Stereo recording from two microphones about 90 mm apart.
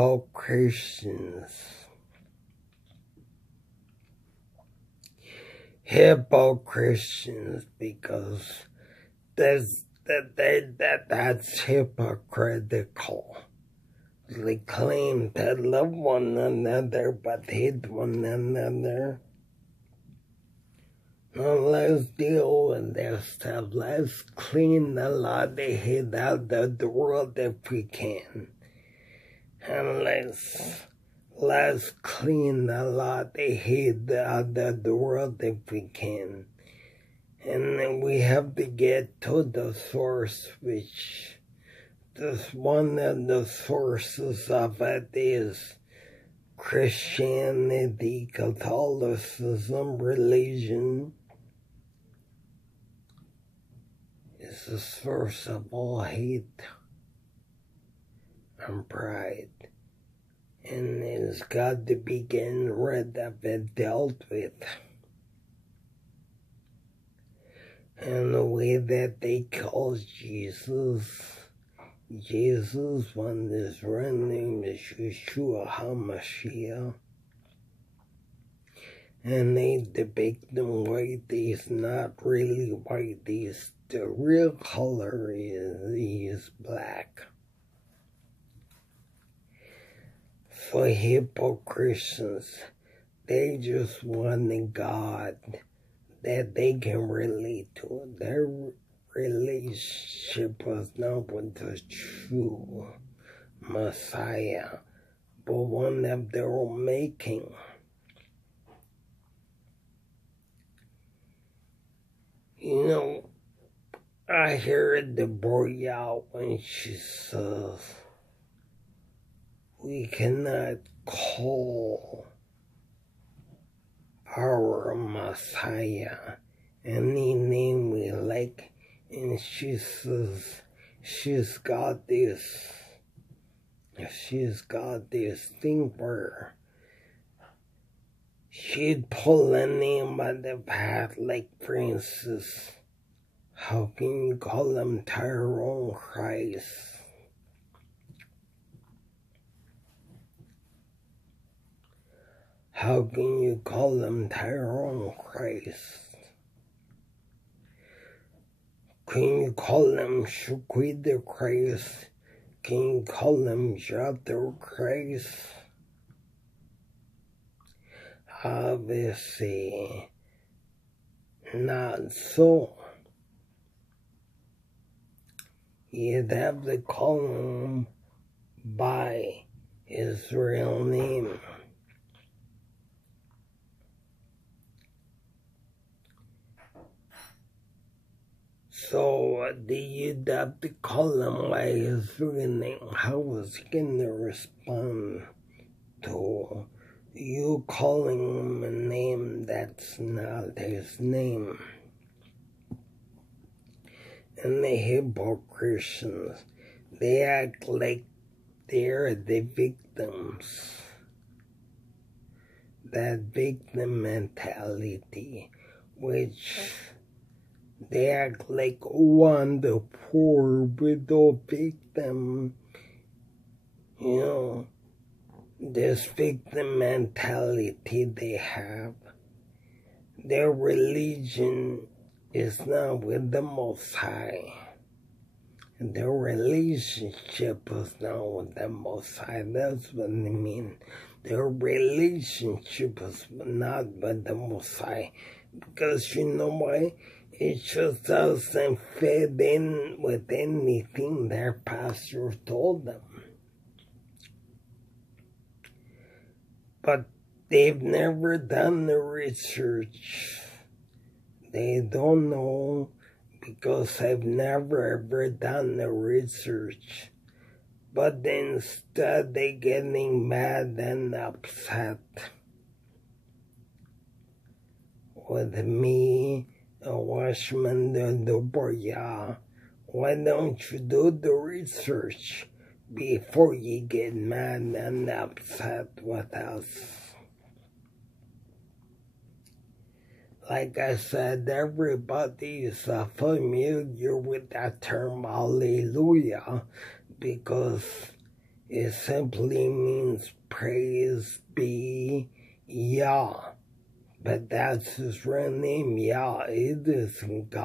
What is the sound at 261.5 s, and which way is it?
Speech, 10° right (ahead or behind).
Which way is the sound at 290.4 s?
5° right (ahead or behind).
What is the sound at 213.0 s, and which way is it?
Speech, 5° right (ahead or behind).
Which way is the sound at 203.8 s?
5° right (ahead or behind).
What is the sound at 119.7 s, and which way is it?
Speech, 10° right (ahead or behind).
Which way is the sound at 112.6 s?
5° right (ahead or behind).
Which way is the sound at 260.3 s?
5° right (ahead or behind).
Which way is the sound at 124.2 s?
10° right (ahead or behind).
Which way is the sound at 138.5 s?
10° right (ahead or behind).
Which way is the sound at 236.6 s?
10° right (ahead or behind).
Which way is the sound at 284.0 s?
10° right (ahead or behind).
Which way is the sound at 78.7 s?
5° right (ahead or behind).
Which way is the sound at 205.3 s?
5° right (ahead or behind).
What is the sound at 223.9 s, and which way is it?
Speech, 10° right (ahead or behind).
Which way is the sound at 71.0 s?
10° right (ahead or behind).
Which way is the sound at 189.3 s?
10° right (ahead or behind).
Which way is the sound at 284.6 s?
15° right (ahead or behind).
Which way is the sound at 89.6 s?
5° right (ahead or behind).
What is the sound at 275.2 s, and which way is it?
Speech, 10° right (ahead or behind).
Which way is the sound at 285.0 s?
5° right (ahead or behind).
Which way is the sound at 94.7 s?
10° right (ahead or behind).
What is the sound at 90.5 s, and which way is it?
Speech, 5° right (ahead or behind).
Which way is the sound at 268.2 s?
5° right (ahead or behind).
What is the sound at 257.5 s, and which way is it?
Speech, 5° right (ahead or behind).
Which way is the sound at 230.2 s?
5° right (ahead or behind).